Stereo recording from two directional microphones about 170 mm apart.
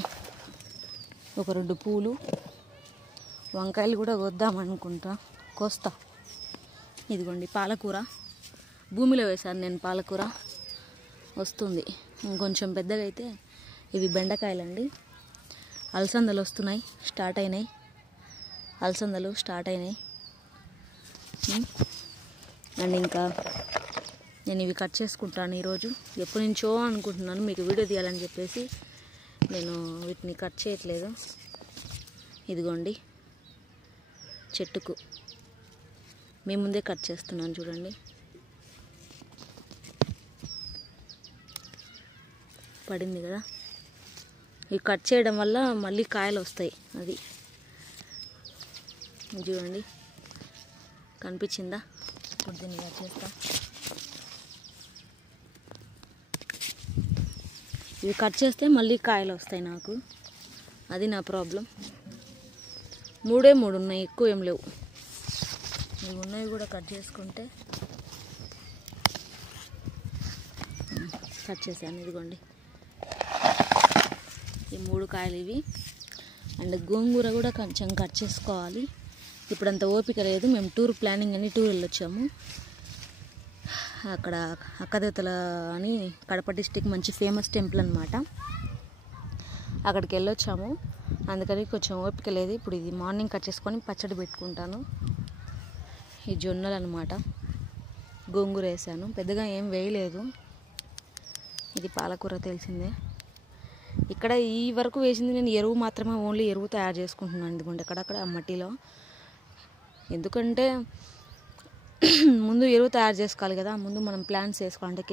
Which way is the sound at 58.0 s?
20° right (ahead or behind).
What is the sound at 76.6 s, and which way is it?
Speech, 25° right (ahead or behind).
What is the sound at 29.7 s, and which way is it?
Speech, 10° left (ahead or behind).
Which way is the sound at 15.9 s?
5° right (ahead or behind).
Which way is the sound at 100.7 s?
25° left (ahead or behind).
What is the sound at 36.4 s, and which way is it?
Speech, 5° right (ahead or behind).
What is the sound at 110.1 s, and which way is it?
A woman's voice, centre (ahead or behind).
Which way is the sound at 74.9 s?
5° left (ahead or behind).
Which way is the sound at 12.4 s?
5° right (ahead or behind).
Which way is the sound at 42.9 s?
10° right (ahead or behind).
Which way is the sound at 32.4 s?
5° right (ahead or behind).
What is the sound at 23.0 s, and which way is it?
Speech, 10° left (ahead or behind).